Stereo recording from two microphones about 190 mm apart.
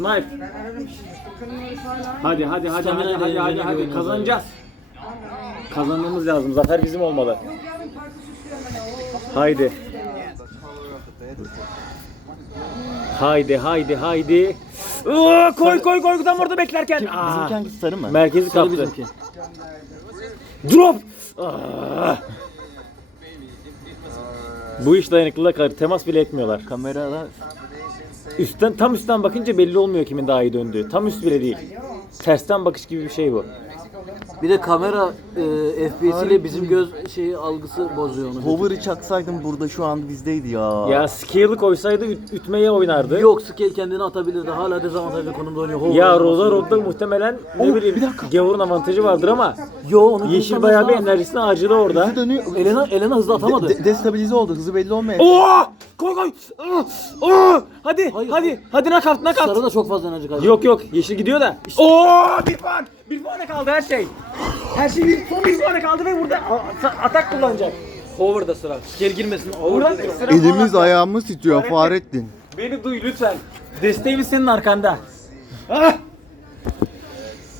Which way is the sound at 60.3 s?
Centre (ahead or behind).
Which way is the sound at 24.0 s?
60° right (ahead or behind).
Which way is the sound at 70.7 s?
15° right (ahead or behind).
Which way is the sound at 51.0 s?
5° left (ahead or behind).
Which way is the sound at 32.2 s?
20° left (ahead or behind).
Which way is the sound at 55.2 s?
5° left (ahead or behind).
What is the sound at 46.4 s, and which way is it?
Speech, 25° left (ahead or behind).